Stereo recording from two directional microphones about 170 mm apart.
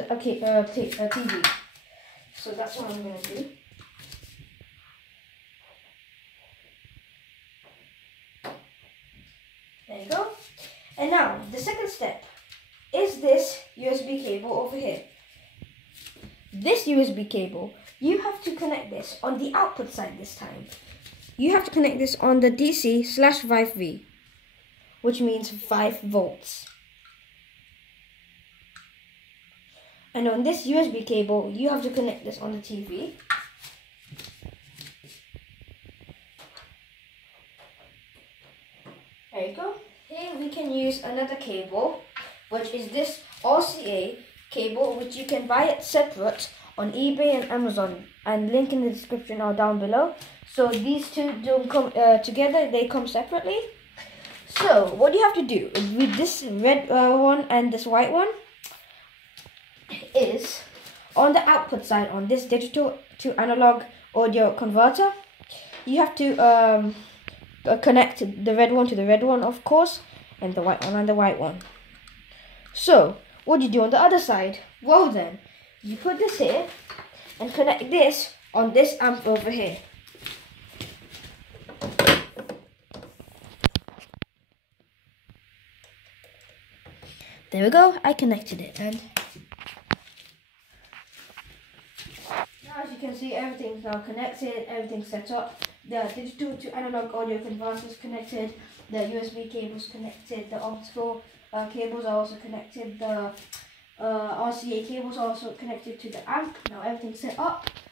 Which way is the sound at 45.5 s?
30° left (ahead or behind).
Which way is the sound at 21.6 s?
65° left (ahead or behind).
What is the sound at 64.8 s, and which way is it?
A woman's voice, 45° left (ahead or behind).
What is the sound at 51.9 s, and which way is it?
Speech, 35° left (ahead or behind).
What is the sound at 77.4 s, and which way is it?
Speech, 25° left (ahead or behind).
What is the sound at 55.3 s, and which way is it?
Speech, 40° left (ahead or behind).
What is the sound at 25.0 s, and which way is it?
A woman's voice, 45° left (ahead or behind).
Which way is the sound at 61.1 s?
50° left (ahead or behind).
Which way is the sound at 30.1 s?
40° left (ahead or behind).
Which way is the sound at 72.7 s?
40° left (ahead or behind).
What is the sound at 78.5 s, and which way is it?
Speech, 60° left (ahead or behind).